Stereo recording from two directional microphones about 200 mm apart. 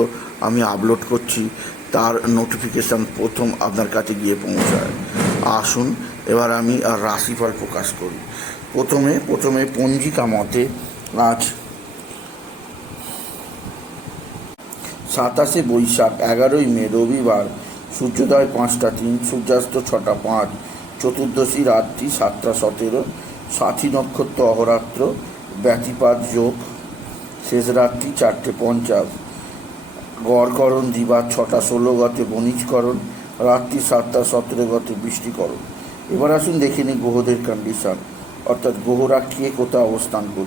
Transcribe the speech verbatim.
আমি আপলোড করছি তার নোটিফিকেশান প্রথম আপনার কাছে গিয়ে পৌঁছায়। আসুন এবার আমি রাশিফল প্রকাশ করি। প্রথমে প্রথমে পঞ্জিকা মতে আজ সাতাশে বৈশাখ এগারোই মে রবিবার, সূর্যোদয় পাঁচটা তিন, সূর্যাস্ত ছটা পাঁচ, চতুর্দশী রাত্রি সাতটা সতেরো, সাথী নক্ষত্র অহরাত্র, ব্যতিপাত যোগ, শেষ রাত্রি চারটে পঞ্চাশ, গড়করণ দিবা ছটা ষোলো গতে বণিজকরণ, রাত্রি সাতটা সতেরো গতে বৃষ্টিকরণ। এবার আসুন দেখে নিই গ্রহদের কন্ডিশন, অর্থাৎ গ্রহরা কে কোথায় অবস্থান করছে।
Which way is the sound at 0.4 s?
15° left (ahead or behind).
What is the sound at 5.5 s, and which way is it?
Speech, 10° left (ahead or behind).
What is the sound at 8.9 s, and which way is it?
Speech, 25° right (ahead or behind).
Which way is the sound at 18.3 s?
10° right (ahead or behind).